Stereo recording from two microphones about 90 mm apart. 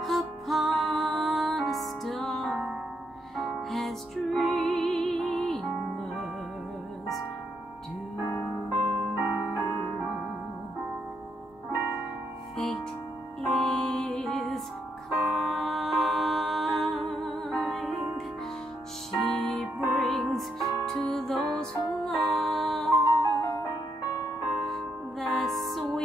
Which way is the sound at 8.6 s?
20° right (ahead or behind).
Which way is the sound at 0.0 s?
Centre (ahead or behind).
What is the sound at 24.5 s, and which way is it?
Music, centre (ahead or behind).